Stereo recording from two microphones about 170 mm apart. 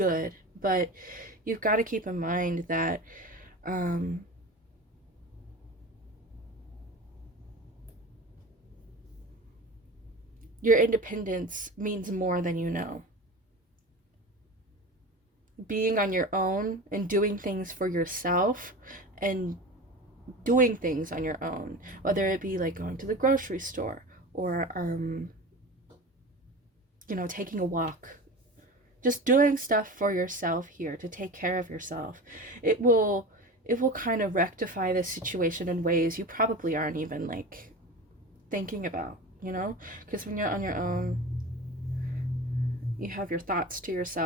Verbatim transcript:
good. But you've got to keep in mind that um, your independence means more than you know. Being on your own and doing things for yourself and doing things on your own, whether it be like going to the grocery store or, um, you know, taking a walk, just doing stuff for yourself here to take care of yourself. It will, it will kind of rectify this situation in ways you probably aren't even like thinking about, you know, because when you're on your own, you have your thoughts to yourself.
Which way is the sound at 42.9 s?
55° right (ahead or behind).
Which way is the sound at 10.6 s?
55° right (ahead or behind).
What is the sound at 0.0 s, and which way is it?
Speech, 55° right (ahead or behind).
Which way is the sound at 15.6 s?
55° right (ahead or behind).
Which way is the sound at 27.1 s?
55° right (ahead or behind).